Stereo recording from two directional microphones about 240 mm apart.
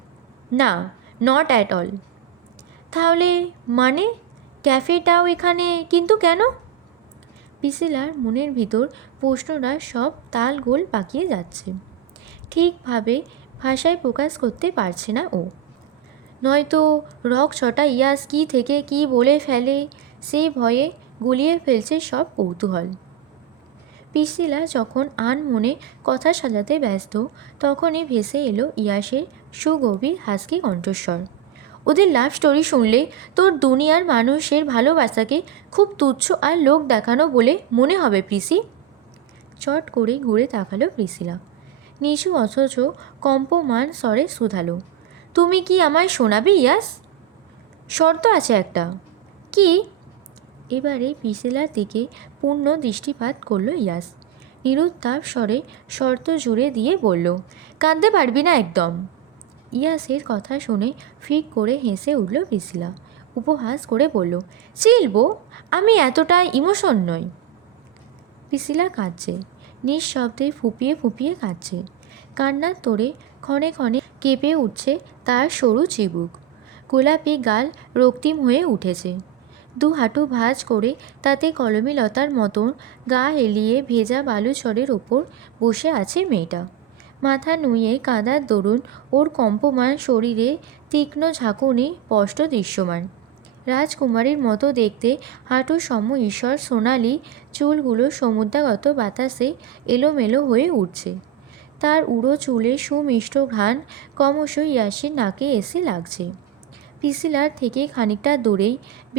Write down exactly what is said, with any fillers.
না, not at all. তাহলে মানে ক্যাফেটাও এখানে কিন্তু কেন? পিসিলার মনের ভিতর প্রশ্নটা সব তাল গোল পাকিয়ে যাচ্ছে, ঠিকভাবে ভাষায় প্রকাশ করতে পারছে না ও। নয়তো রক ছটা ইয়াস কী থেকে কি বলে ফেলে, সেই ভয়ে গুলিয়ে ফেলছে সব কৌতূহল। পিসিলা যখন আনমনে কথা সাজাতে ব্যস্ত, তখনই ভেসে এলো ইয়াসের সুগভীর হাসকি কণ্ঠস্বর। ওদের লাভ স্টোরি শুনলে তোর দুনিয়ার মানুষের ভালোবাসাকে খুব তুচ্ছ আর লোক দেখানো বলে মনে হবে পিসি। চট করে ঘুরে তাকালো পিসিলা, নিচু অথচ কম্পমান স্বরে শুধালো, তুমি কি আমায় শোনাবে ইয়াস? শর্ত আছে একটা। কি? এবারে পিসিলার দিকে পূর্ণ দৃষ্টিপাত করলো ইয়াস, নিরুত্তাপ স্বরে শর্ত জুড়ে দিয়ে বলল, কাঁদতে পারবি না একদম। ইয়াসের কথা শুনে ফিক করে হেসে উঠল পিসিলা, উপহাস করে বলল, চিলবো, আমি এতটা ইমোশন নই। পিসিলা কাঁদছে, নিঃশব্দে ফুপিয়ে ফুপিয়ে কাঁদছে, কান্নার তোড়ে ক্ষণে ক্ষণে কেঁপে উঠছে তার সরু চিবুক, গোলাপি গাল রক্তিম হয়ে উঠেছে, দু হাঁটু ভাঁজ করে তাতে কলমি লতার মতন গা এলিয়ে ভেজা বালুচরের ওপর বসে আছে মেয়েটা। মাথা নুয়ে কাঁদার দরুন ওর কম্পমান শরীরে তীক্ষ্ণ ঝাঁকুনি স্পষ্ট দৃশ্যমান। রাজকুমারীর মতো দেখতে হাঁটু সম ঈশ্বর সোনালি চুলগুলো সমুদ্রাগত বাতাসে এলোমেলো হয়ে উঠছে, তার উড়ো চুলে সুমিষ্ট ঘ্রাণ ক্রমশ ইয়াসের নাকে এসে লাগছে। পিসিলার থেকে খানিকটা দূরেই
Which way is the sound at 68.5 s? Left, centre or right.
Right.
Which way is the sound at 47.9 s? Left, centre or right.
Right.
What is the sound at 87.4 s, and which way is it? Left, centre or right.
A woman's voice, right.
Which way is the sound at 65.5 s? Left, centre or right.
Right.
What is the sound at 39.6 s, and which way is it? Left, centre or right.
Speech, right.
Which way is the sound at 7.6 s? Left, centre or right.
Right.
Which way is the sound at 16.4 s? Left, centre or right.
Right.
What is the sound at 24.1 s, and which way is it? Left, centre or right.
Speech, right.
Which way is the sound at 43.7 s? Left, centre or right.
Right.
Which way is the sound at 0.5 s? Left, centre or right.
Right.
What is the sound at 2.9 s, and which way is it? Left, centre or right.
A woman's voice, right.